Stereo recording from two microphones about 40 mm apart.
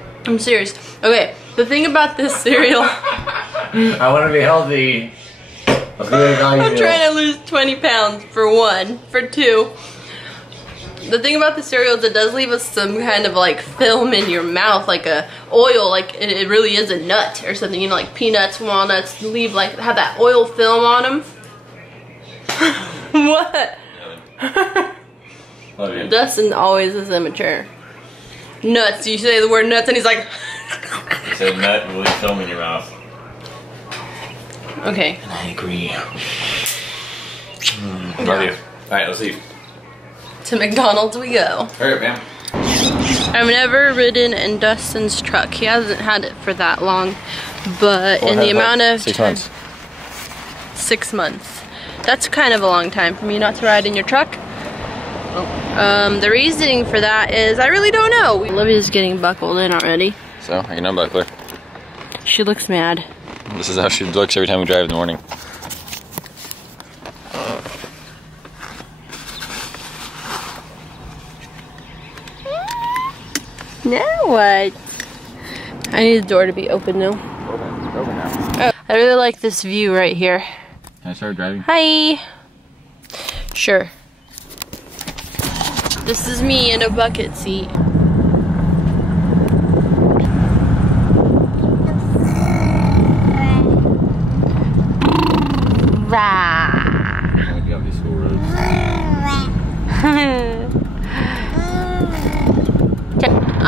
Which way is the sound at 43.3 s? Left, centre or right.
Centre.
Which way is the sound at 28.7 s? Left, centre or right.
Centre.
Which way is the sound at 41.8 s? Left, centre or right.
Centre.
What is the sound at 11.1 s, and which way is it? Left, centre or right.
A woman's voice, centre.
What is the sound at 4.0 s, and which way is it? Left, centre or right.
A woman's voice, centre.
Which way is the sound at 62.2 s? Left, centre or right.
Left.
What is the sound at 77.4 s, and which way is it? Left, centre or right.
Vehicle, centre.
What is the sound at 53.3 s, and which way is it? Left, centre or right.
Speech, left.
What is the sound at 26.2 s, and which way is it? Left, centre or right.
Speech, right.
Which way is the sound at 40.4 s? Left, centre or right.
Centre.